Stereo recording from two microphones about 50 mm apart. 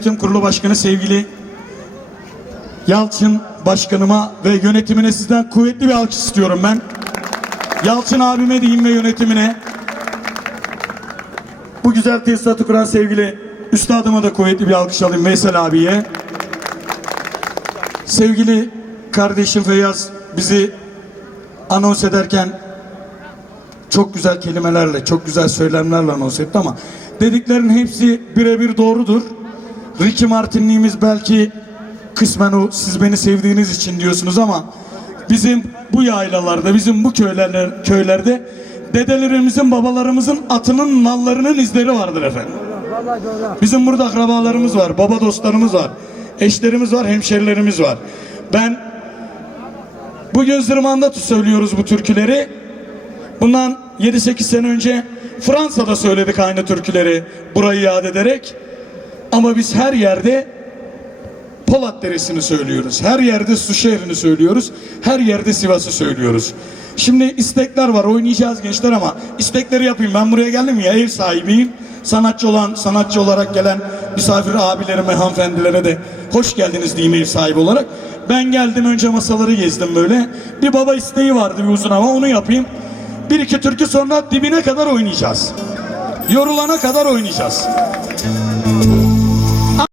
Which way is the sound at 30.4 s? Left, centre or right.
Right.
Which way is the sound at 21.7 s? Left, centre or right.
Right.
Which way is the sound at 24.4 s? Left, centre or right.
Right.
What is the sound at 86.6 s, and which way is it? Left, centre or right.
A man's voice, right.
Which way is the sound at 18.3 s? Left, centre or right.
Right.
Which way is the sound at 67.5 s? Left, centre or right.
Right.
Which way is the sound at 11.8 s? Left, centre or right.
Right.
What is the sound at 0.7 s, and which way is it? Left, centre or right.
A man's voice, right.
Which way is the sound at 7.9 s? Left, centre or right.
Right.